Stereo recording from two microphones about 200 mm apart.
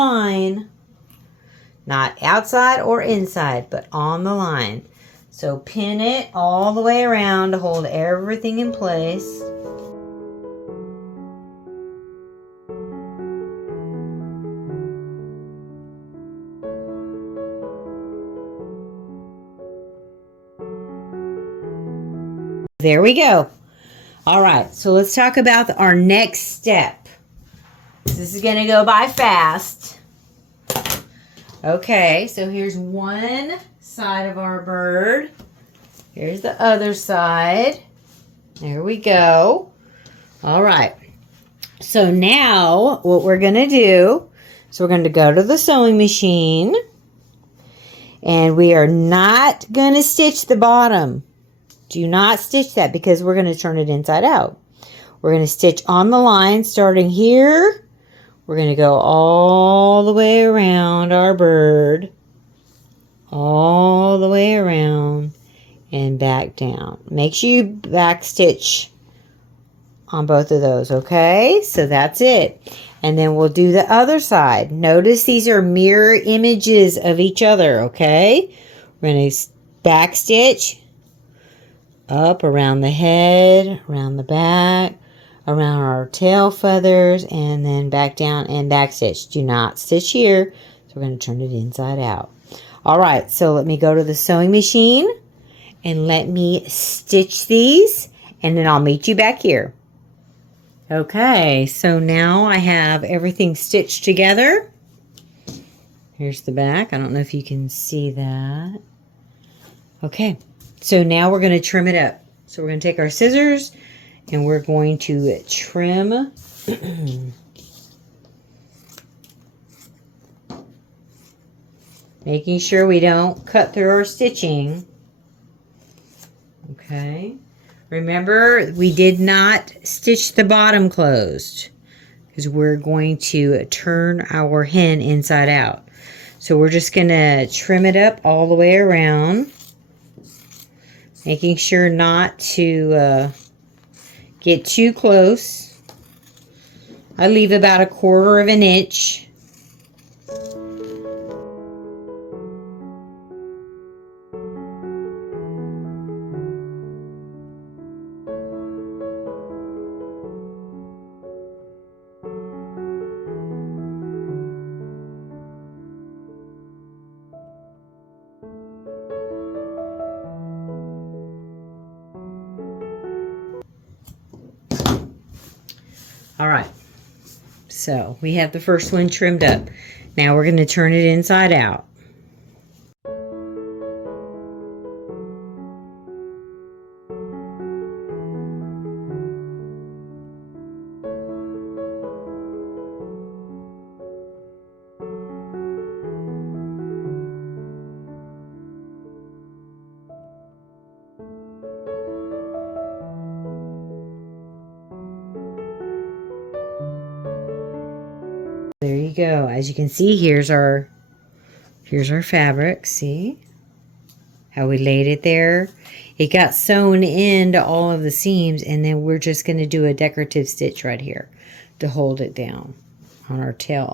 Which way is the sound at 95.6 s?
30° right (ahead or behind).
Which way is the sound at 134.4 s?
65° right (ahead or behind).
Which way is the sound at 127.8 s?
60° right (ahead or behind).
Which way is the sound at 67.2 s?
15° right (ahead or behind).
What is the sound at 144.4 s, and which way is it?
Speech, 55° right (ahead or behind).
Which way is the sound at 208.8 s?
40° right (ahead or behind).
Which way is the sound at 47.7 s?
15° right (ahead or behind).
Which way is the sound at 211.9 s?
60° right (ahead or behind).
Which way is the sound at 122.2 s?
55° right (ahead or behind).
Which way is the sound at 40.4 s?
50° right (ahead or behind).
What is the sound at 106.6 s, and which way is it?
Speech, 60° right (ahead or behind).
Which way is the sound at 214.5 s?
45° right (ahead or behind).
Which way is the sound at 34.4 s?
50° right (ahead or behind).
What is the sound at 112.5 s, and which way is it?
Speech, 65° right (ahead or behind).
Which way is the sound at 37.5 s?
Centre (ahead or behind).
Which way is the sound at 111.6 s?
55° right (ahead or behind).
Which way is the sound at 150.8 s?
Centre (ahead or behind).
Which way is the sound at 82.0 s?
40° right (ahead or behind).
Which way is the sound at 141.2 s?
55° right (ahead or behind).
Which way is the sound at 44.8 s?
15° right (ahead or behind).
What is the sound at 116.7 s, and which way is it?
Speech, 30° right (ahead or behind).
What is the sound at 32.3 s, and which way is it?
Speech, 50° right (ahead or behind).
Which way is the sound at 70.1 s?
20° right (ahead or behind).